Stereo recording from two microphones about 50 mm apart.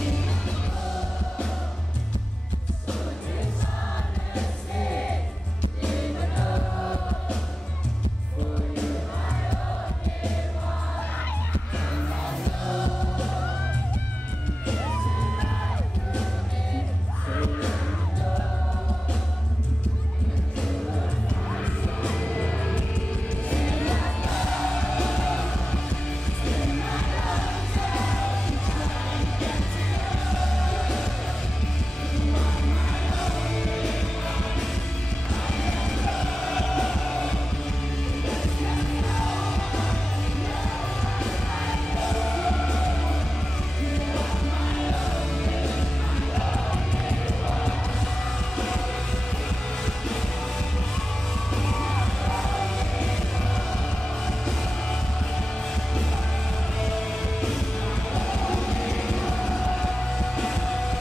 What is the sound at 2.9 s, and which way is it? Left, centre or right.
Music, centre.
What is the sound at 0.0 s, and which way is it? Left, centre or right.
Music, centre.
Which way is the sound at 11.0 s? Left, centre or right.
Left.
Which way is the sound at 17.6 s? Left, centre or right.
Centre.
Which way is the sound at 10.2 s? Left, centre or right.
Centre.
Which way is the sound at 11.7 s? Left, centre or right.
Centre.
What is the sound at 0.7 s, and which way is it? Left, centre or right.
Music, centre.